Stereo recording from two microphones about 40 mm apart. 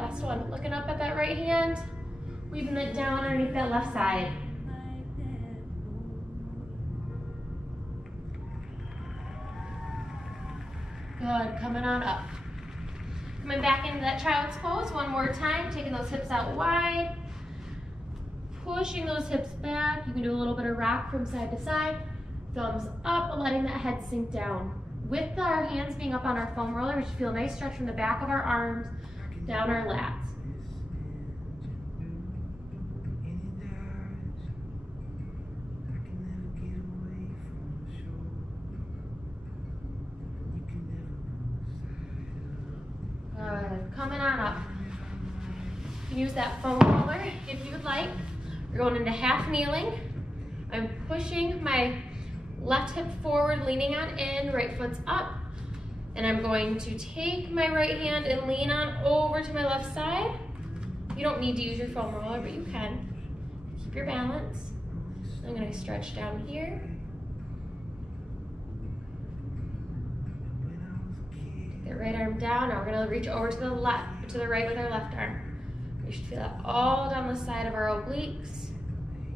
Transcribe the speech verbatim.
Last one, looking up at that right hand, weaving it down underneath that left side. Good, coming on up. Coming back into that child's pose one more time, taking those hips out wide, pushing those hips back. You can do a little bit of rock from side to side, thumbs up, letting that head sink down. With our hands being up on our foam roller, we should feel a nice stretch from the back of our arms, down our lats. Good, coming on up. You can use that foam roller if you would like. We're going into half kneeling. I'm pushing my left hip forward, leaning on in, right foot's up. And I'm going to take my right hand and lean on over to my left side. You don't need to use your foam roller, but you can. Keep your balance. I'm gonna stretch down here. Get right arm down. Now we're gonna reach over to the left, to the right with our left arm. We should feel that all down the side of our obliques.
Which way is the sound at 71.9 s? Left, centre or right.
Right.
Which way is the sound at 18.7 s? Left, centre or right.
Centre.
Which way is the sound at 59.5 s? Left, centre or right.
Right.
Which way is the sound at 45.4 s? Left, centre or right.
Centre.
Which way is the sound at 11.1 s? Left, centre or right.
Right.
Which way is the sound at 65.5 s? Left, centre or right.
Centre.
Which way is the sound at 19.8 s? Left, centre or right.
Centre.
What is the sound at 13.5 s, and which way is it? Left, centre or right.
A woman's voice, centre.